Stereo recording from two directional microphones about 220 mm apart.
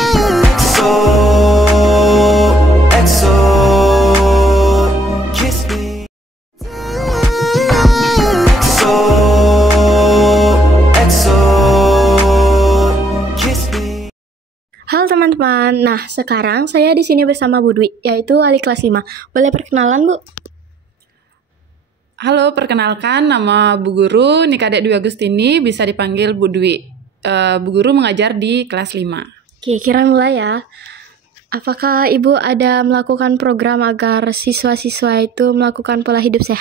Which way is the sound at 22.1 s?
50° right (ahead or behind).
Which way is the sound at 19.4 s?
35° right (ahead or behind).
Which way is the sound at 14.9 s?
45° right (ahead or behind).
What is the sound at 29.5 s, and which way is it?
A woman's voice, 30° right (ahead or behind).